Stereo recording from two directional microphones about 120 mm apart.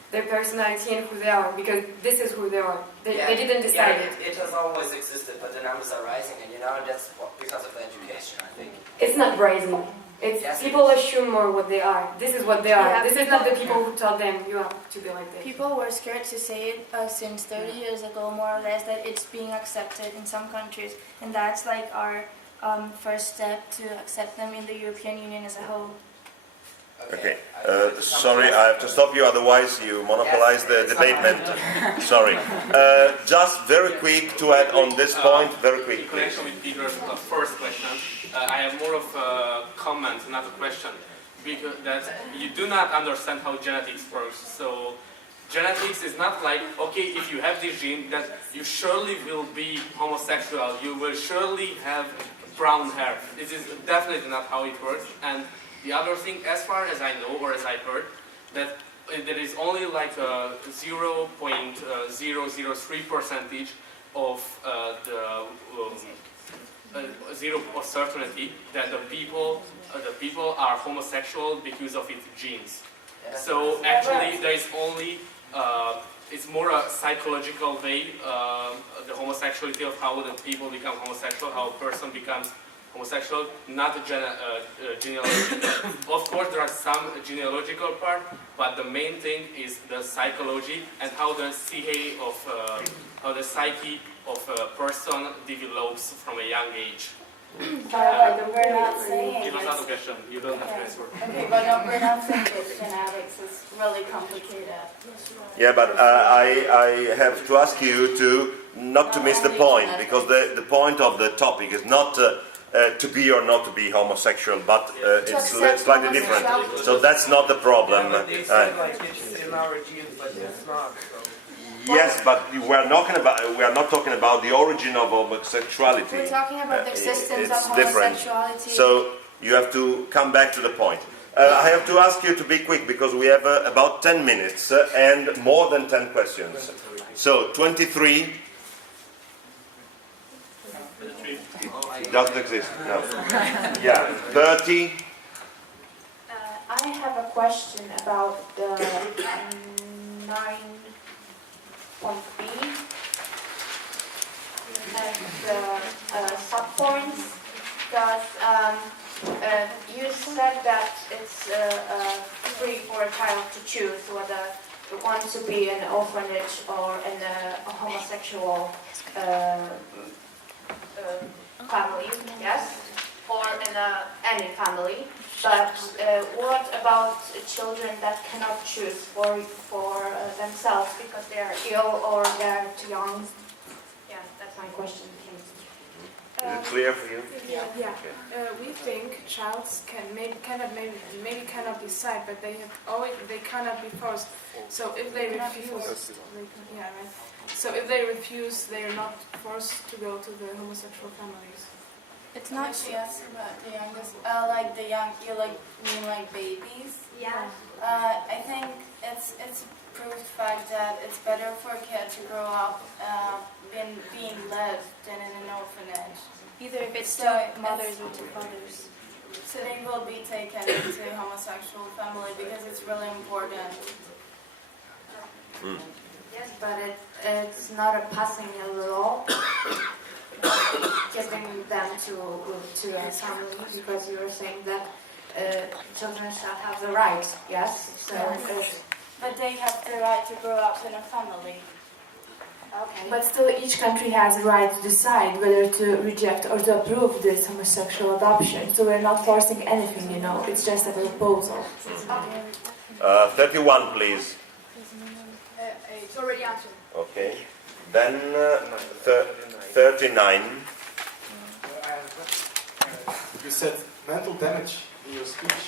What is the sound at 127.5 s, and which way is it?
Speech, 15° right (ahead or behind).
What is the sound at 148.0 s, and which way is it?
Speech, 5° left (ahead or behind).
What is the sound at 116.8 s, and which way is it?
Speech, 20° right (ahead or behind).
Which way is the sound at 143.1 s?
5° left (ahead or behind).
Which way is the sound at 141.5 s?
10° left (ahead or behind).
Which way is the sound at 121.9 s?
15° left (ahead or behind).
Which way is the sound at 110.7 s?
15° right (ahead or behind).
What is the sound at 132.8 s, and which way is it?
A man's voice, 20° right (ahead or behind).